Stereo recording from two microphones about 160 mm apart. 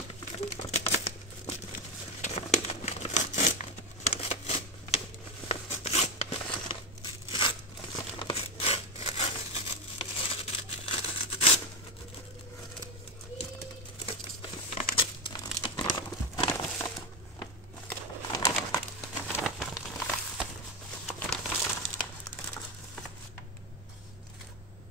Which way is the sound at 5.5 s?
40° left (ahead or behind).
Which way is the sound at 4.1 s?
40° left (ahead or behind).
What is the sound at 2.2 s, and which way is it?
Crumpling, 45° left (ahead or behind).